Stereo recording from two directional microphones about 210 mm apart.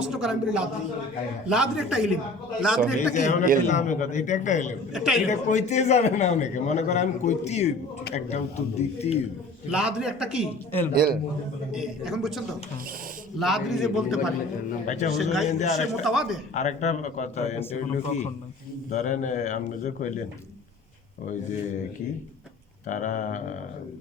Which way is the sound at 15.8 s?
Centre (ahead or behind).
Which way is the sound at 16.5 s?
35° left (ahead or behind).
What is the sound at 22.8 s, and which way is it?
A man's voice, 40° left (ahead or behind).